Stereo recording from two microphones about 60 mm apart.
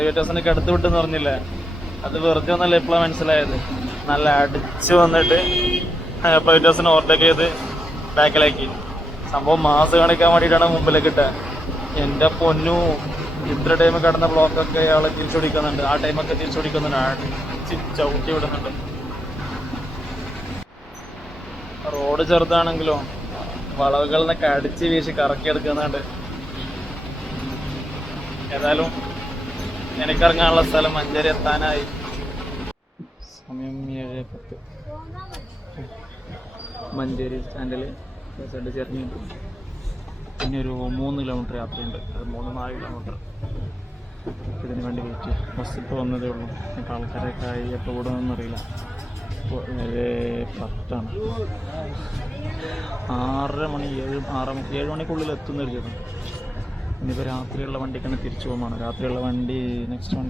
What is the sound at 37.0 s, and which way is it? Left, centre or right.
Speech, left.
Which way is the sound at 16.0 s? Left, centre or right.
Centre.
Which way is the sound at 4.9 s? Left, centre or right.
Centre.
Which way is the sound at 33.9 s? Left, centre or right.
Centre.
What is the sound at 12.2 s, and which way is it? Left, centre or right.
Speech, centre.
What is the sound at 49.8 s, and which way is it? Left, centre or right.
Speech, centre.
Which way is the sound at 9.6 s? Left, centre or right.
Left.